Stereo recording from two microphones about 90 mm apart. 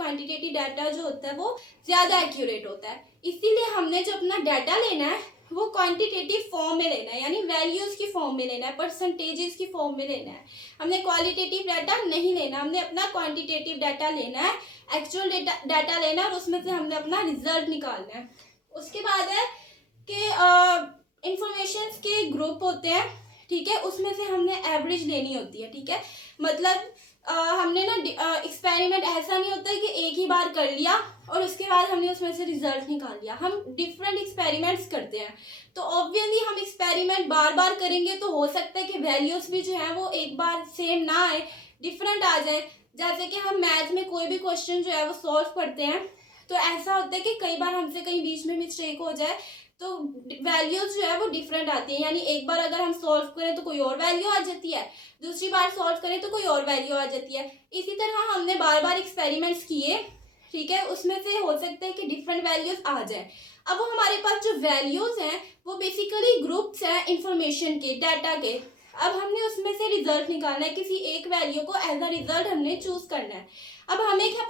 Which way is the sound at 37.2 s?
55° left (ahead or behind).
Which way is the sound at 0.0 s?
50° left (ahead or behind).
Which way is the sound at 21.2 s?
50° left (ahead or behind).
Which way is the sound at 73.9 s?
55° left (ahead or behind).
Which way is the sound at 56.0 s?
50° left (ahead or behind).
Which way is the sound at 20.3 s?
65° left (ahead or behind).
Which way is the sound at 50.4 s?
50° left (ahead or behind).